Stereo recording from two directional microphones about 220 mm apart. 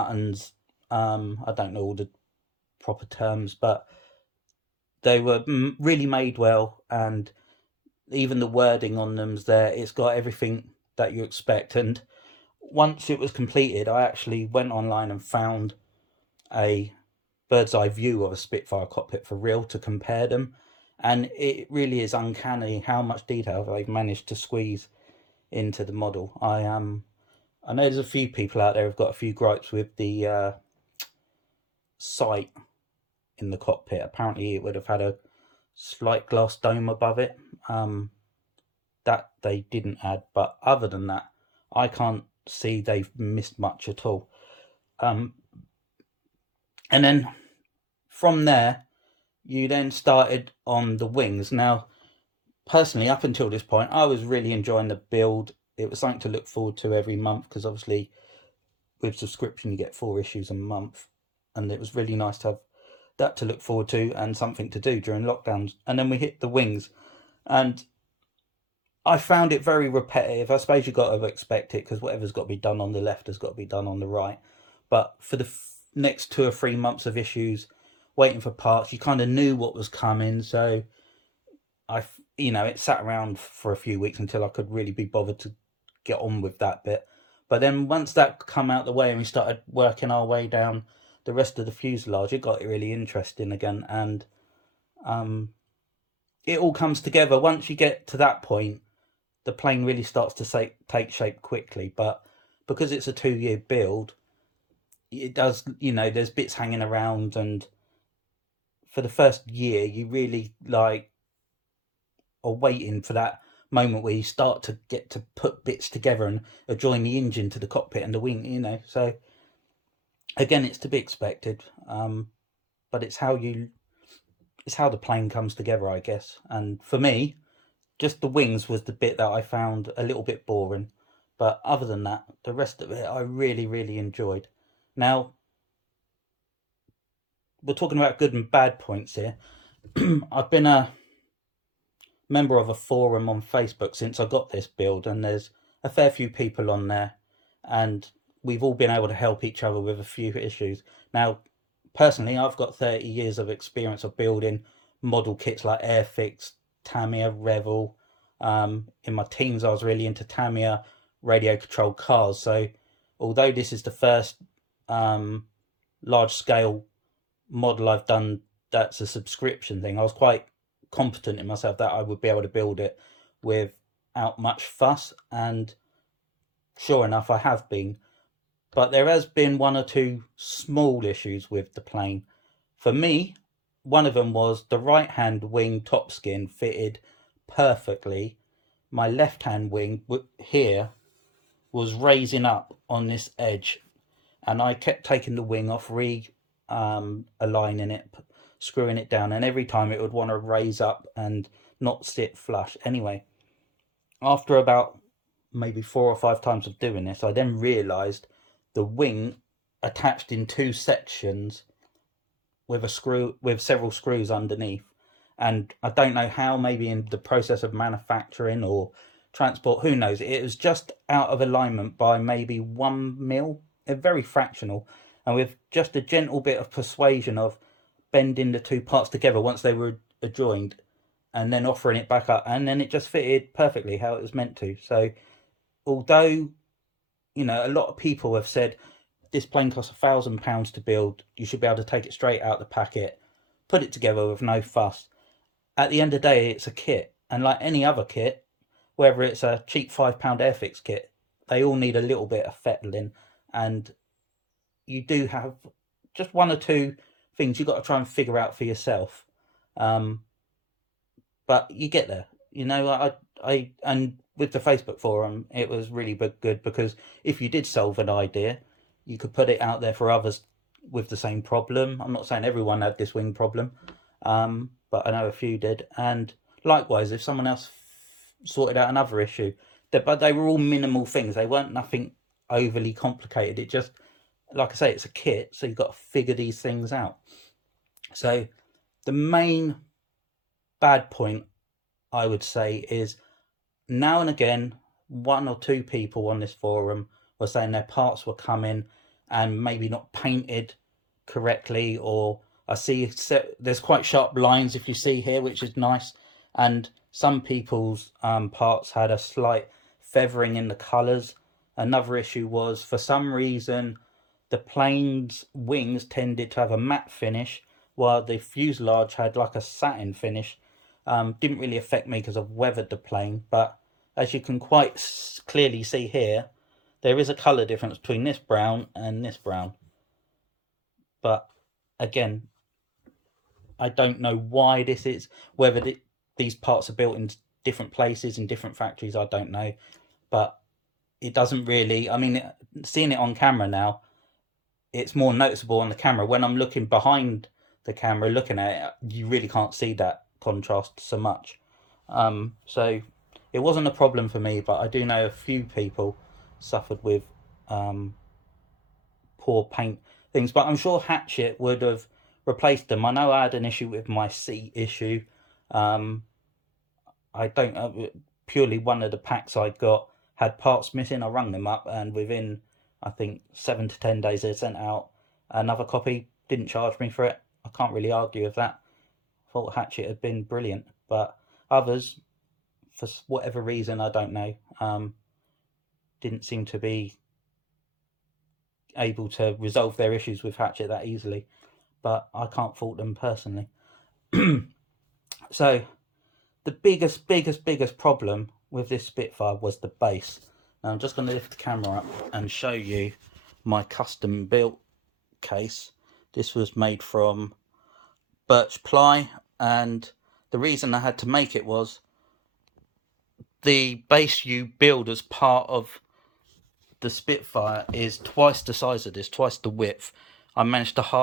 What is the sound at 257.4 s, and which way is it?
Speech, 15° left (ahead or behind).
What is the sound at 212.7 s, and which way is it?
Speech, 15° left (ahead or behind).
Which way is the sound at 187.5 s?
15° left (ahead or behind).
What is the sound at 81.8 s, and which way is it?
Speech, 15° left (ahead or behind).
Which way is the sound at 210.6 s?
20° left (ahead or behind).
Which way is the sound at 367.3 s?
10° left (ahead or behind).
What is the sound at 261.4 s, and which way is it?
Speech, 15° left (ahead or behind).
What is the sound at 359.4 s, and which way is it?
Speech, 10° left (ahead or behind).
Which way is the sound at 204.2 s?
5° left (ahead or behind).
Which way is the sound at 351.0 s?
10° left (ahead or behind).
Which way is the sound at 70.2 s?
10° left (ahead or behind).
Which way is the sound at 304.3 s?
20° left (ahead or behind).